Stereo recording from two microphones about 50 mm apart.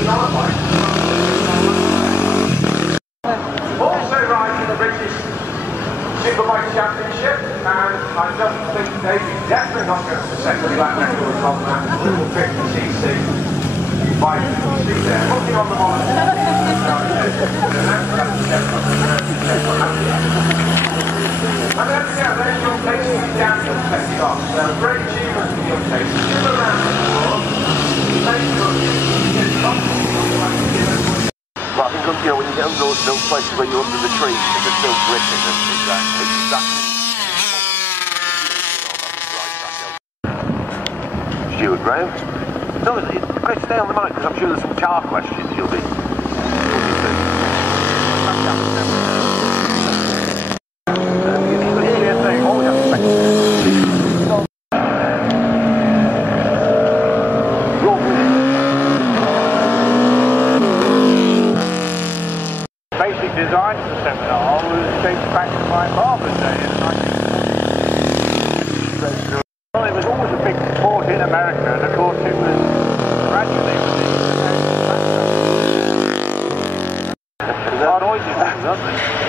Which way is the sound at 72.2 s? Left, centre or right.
Left.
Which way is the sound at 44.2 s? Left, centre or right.
Left.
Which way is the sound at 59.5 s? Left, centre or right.
Left.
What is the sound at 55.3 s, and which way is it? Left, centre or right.
Vehicle, left.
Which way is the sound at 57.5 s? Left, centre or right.
Left.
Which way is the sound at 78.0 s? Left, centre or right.
Left.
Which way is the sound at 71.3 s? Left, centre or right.
Centre.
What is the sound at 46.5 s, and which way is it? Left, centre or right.
Vehicle, left.